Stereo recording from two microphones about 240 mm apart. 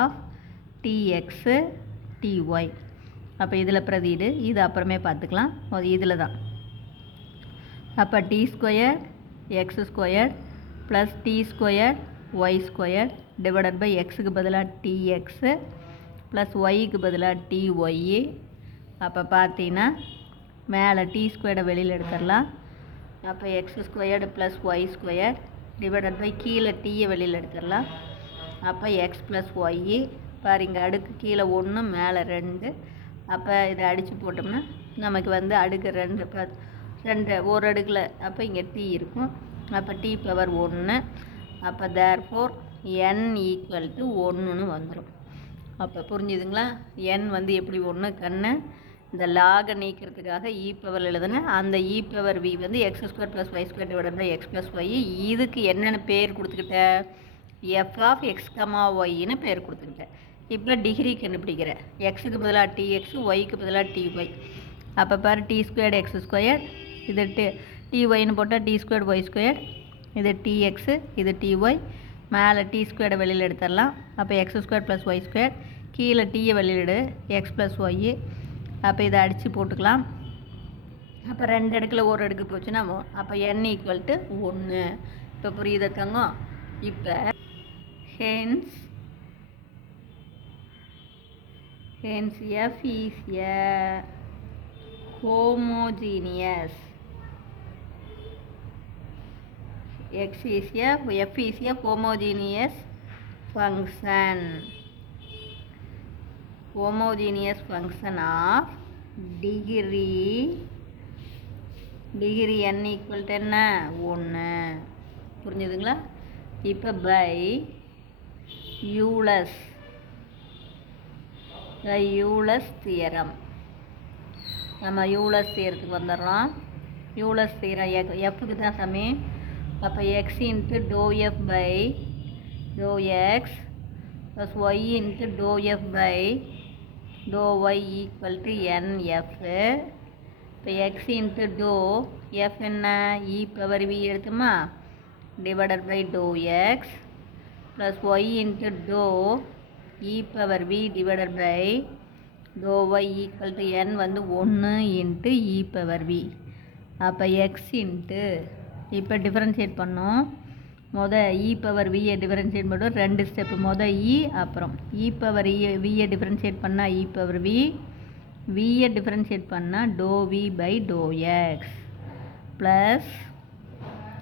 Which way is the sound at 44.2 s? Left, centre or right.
Left.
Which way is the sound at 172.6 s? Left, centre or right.
Left.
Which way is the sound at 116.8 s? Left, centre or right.
Left.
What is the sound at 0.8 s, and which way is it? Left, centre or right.
A woman's voice, left.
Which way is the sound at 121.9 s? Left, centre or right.
Left.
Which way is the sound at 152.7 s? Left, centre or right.
Left.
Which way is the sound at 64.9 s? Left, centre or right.
Left.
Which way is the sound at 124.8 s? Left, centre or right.
Left.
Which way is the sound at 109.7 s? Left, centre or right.
Left.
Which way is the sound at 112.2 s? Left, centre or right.
Left.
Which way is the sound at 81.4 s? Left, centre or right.
Left.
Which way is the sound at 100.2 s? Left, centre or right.
Left.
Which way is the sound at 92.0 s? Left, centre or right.
Left.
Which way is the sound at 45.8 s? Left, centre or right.
Left.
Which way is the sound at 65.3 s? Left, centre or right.
Left.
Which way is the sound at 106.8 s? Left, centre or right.
Left.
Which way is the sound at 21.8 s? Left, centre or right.
Left.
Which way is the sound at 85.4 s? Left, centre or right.
Left.